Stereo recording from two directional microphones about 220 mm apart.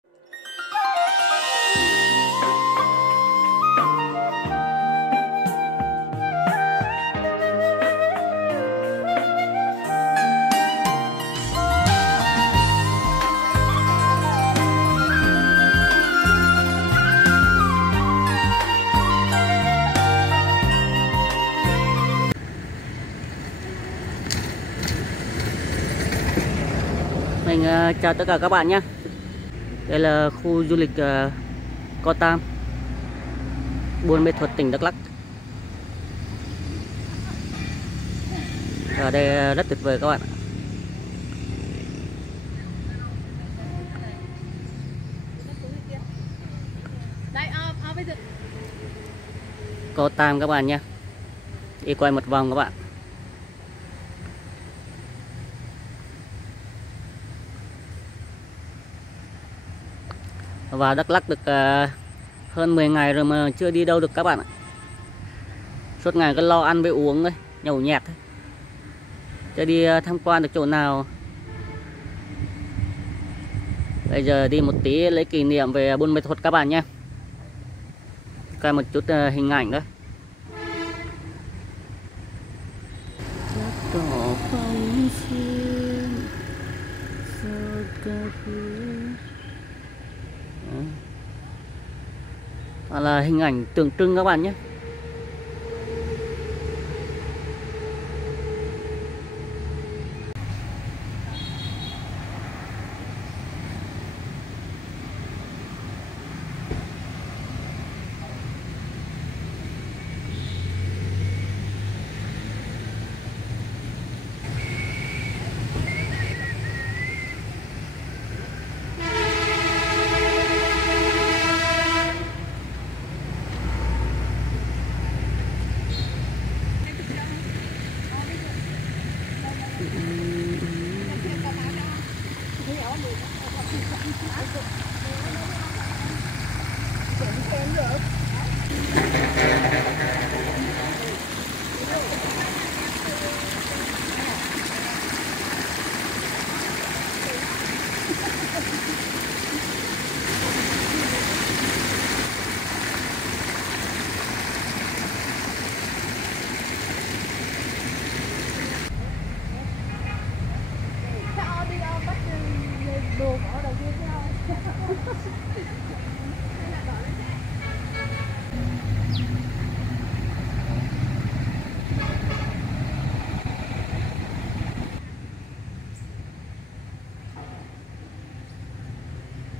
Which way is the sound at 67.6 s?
5° right (ahead or behind).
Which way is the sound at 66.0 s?
Centre (ahead or behind).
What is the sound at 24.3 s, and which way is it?
Vehicle, 45° left (ahead or behind).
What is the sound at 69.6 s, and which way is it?
Speech, 5° right (ahead or behind).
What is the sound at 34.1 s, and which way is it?
Speech, centre (ahead or behind).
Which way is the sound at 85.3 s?
30° right (ahead or behind).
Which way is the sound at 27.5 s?
5° right (ahead or behind).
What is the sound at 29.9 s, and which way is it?
Speech, centre (ahead or behind).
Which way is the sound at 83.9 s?
15° right (ahead or behind).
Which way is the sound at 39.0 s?
5° right (ahead or behind).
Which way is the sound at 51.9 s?
5° right (ahead or behind).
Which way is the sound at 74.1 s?
Centre (ahead or behind).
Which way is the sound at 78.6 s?
5° left (ahead or behind).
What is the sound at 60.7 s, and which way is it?
Speech, centre (ahead or behind).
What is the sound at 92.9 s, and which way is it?
Speech, 5° right (ahead or behind).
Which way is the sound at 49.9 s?
Centre (ahead or behind).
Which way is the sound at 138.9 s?
50° left (ahead or behind).